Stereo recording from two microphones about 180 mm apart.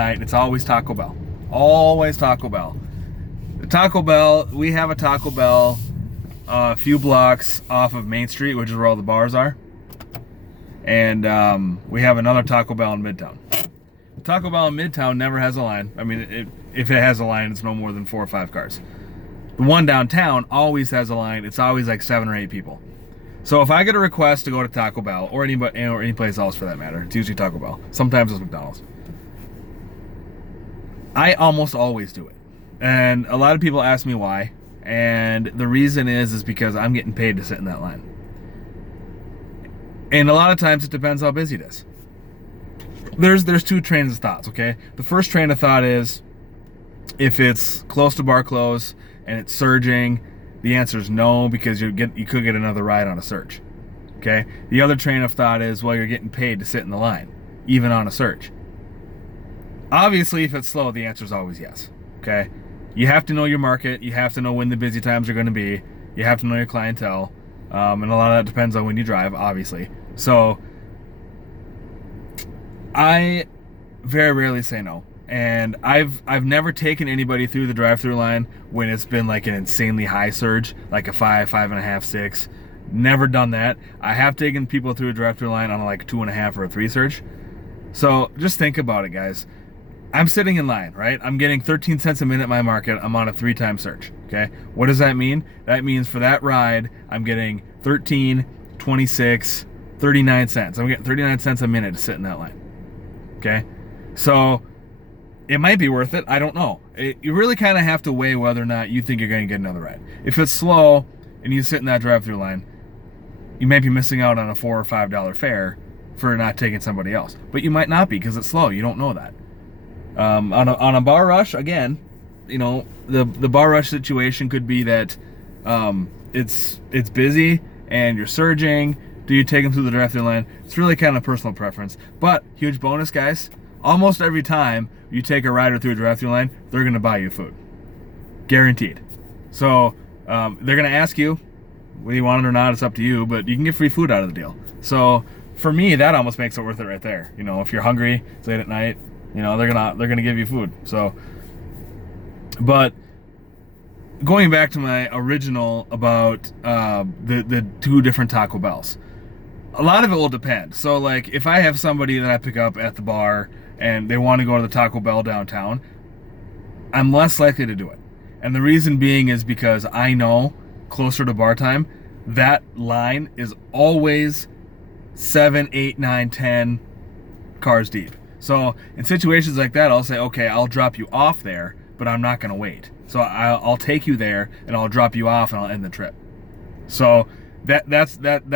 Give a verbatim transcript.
It's always Taco Bell. Always Taco Bell. The Taco Bell, we have a Taco Bell uh, a few blocks off of Main Street, which is where all the bars are. And um, we have another Taco Bell in Midtown. Taco Bell in Midtown never has a line. I mean, it, if it has a line, it's no more than four or five cars. The one downtown always has a line. It's always like seven or eight people. So if I get a request to go to Taco Bell, or any, or any place else for that matter, it's usually Taco Bell. Sometimes it's McDonald's. I almost always do it. And a lot of people ask me why. And the reason is, is because I'm getting paid to sit in that line. And a lot of times it depends how busy it is. There's there's two trains of thoughts, okay? The first train of thought is, if it's close to bar close and it's surging, the answer is no, because you get you could get another ride on a surge, okay? The other train of thought is, well, you're getting paid to sit in the line, even on a surge. Obviously, if it's slow, the answer is always yes, okay? You have to know your market. You have to know when the busy times are going to be. You have to know your clientele. Um, and a lot of that depends on when you drive, obviously. So, I very rarely say no. And I've I've never taken anybody through the drive-through line when it's been like an insanely high surge, like a five, five and a half, six. Never done that. I have taken people through a drive-through line on like a two and a half or a three surge. So just think about it, guys. I'm sitting in line, right? I'm getting thirteen cents a minute at my market. I'm on a three-time surge, okay? What does that mean? That means for that ride, I'm getting thirteen, twenty-six, thirty-nine cents. I'm getting thirty-nine cents a minute to sit in that line, okay? So it might be worth it. I don't know. It, you really kind of have to weigh whether or not you think you're going to get another ride. If it's slow and you sit in that drive-through line, you might be missing out on a four or five dollar fare for not taking somebody else. But you might not be because it's slow. You don't know that. Um, on a, on a bar rush, again, you know, the the bar rush situation could be that um, it's it's busy and you're surging. Do you take them through the drive-through line? It's really kind of personal preference. But huge bonus, guys. Almost every time you take a rider through a drive-through line, they're going to buy you food, guaranteed. So um, they're going to ask you whether you want it or not. It's up to you, but you can get free food out of the deal. So for me, that almost makes it worth it right there. You know, if you're hungry, it's late at night. You know, they're gonna they're gonna give you food. So, but going back to my original about uh, the the two different Taco Bells, a lot of it will depend. So, like, if I have somebody that I pick up at the bar and they want to go to the Taco Bell downtown, I'm less likely to do it. And the reason being is because I know closer to bar time, that line is always seven, eight, nine, ten cars deep. So in situations like that, I'll say, okay, I'll drop you off there, but I'm not going to wait. So I'll, I'll take you there and I'll drop you off and I'll end the trip. So that that's that. that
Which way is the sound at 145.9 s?
65° left (ahead or behind).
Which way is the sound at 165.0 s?
60° left (ahead or behind).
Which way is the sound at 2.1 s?
55° left (ahead or behind).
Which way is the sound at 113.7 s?
55° left (ahead or behind).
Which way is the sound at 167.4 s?
60° left (ahead or behind).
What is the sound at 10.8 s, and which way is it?
Speech, 55° left (ahead or behind).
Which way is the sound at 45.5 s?
65° left (ahead or behind).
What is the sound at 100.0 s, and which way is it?
Speech, 60° left (ahead or behind).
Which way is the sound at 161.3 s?
65° left (ahead or behind).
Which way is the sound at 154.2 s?
55° left (ahead or behind).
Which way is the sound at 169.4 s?
60° left (ahead or behind).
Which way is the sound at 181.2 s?
70° left (ahead or behind).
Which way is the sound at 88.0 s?
65° left (ahead or behind).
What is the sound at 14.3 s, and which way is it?
Speech, 65° left (ahead or behind).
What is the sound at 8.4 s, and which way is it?
Speech, 65° left (ahead or behind).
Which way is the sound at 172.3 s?
65° left (ahead or behind).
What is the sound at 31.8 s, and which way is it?
Speech, 50° left (ahead or behind).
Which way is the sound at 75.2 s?
65° left (ahead or behind).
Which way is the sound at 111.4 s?
60° left (ahead or behind).